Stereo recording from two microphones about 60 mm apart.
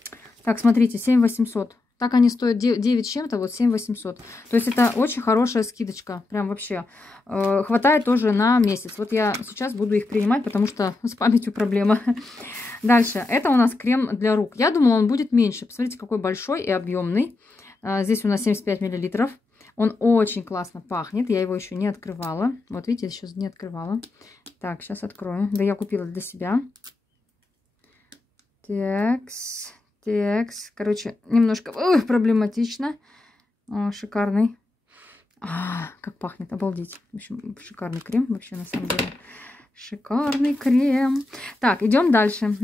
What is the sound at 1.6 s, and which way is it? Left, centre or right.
A woman's voice, left.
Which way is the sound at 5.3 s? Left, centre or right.
Left.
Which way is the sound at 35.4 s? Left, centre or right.
Left.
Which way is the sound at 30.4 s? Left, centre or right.
Centre.